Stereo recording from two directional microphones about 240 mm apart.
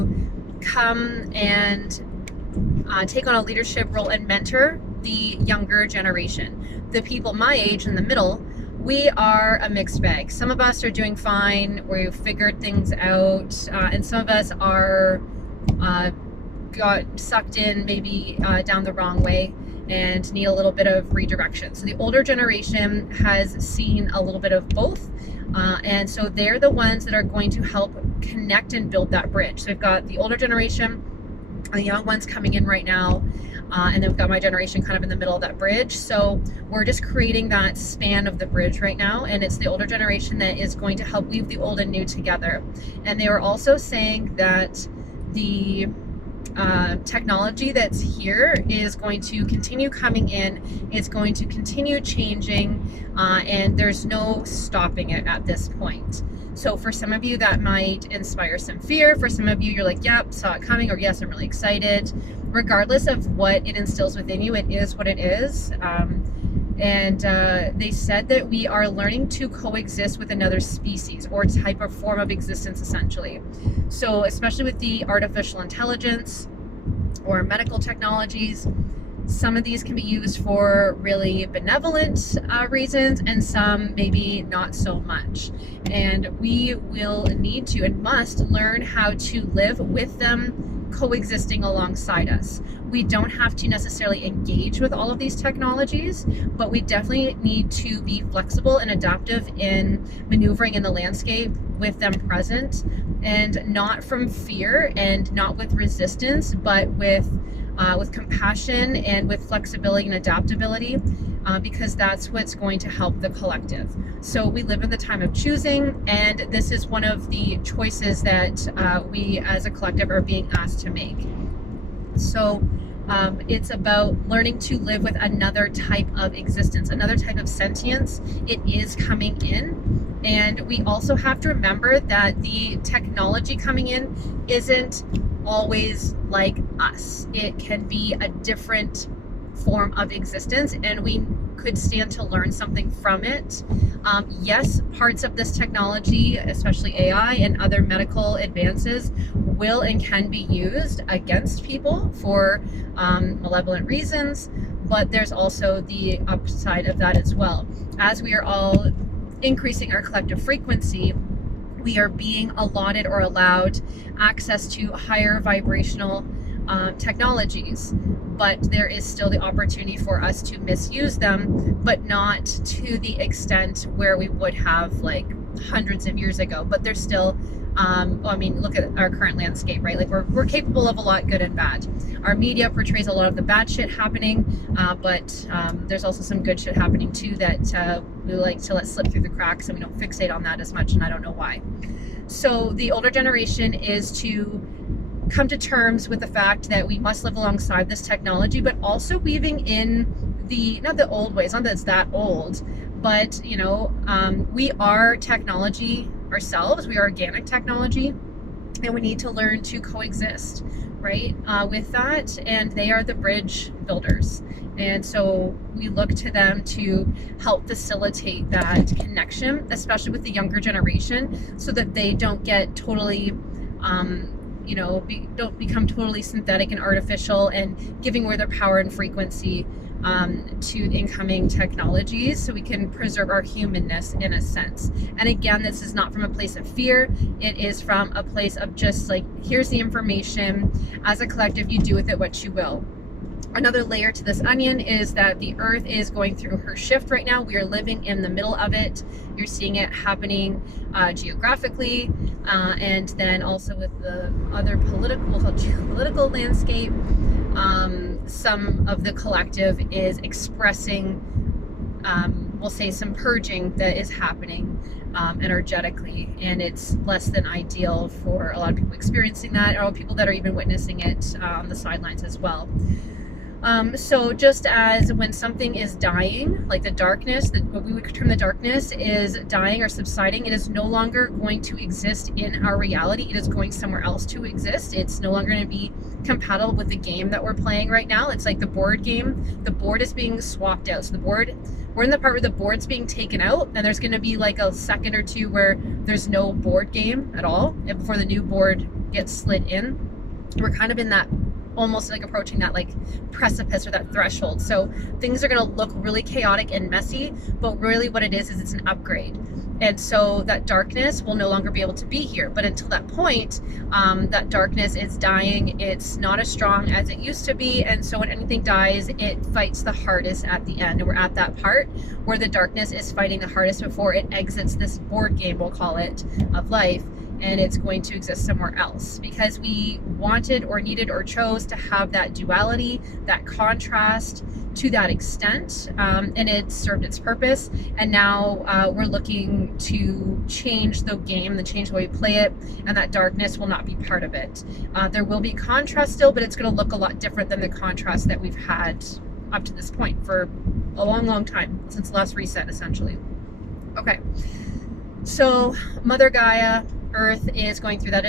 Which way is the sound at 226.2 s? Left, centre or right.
Centre.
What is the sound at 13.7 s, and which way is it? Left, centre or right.
Speech, centre.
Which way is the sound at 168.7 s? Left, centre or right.
Centre.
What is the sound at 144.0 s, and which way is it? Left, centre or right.
Speech, centre.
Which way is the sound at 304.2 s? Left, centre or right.
Centre.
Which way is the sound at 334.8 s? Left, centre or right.
Centre.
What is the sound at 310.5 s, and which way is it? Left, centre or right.
Speech, centre.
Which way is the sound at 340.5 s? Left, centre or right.
Centre.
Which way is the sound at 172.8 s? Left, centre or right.
Centre.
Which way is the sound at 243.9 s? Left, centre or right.
Centre.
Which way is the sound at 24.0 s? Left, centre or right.
Centre.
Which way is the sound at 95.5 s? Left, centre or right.
Centre.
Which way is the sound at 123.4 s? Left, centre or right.
Centre.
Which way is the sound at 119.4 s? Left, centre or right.
Centre.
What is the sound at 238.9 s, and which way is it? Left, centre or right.
Speech, centre.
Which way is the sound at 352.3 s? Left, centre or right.
Centre.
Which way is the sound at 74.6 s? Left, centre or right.
Centre.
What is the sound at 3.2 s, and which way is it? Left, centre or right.
Speech, centre.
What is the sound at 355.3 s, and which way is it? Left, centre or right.
A woman's voice, centre.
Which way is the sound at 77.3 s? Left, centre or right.
Centre.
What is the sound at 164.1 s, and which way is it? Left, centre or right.
Speech, centre.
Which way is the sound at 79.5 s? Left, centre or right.
Centre.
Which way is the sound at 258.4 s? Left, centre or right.
Centre.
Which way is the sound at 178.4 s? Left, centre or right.
Centre.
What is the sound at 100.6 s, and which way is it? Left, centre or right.
Speech, centre.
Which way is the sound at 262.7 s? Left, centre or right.
Centre.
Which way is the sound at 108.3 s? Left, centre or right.
Centre.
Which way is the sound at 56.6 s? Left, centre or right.
Centre.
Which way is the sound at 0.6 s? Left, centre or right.
Centre.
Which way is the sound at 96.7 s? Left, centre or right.
Centre.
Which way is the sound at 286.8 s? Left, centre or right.
Centre.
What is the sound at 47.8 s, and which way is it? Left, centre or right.
Speech, centre.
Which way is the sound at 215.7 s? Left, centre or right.
Centre.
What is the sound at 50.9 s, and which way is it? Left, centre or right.
Speech, centre.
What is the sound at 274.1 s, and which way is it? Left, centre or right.
Speech, centre.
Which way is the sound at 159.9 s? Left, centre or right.
Centre.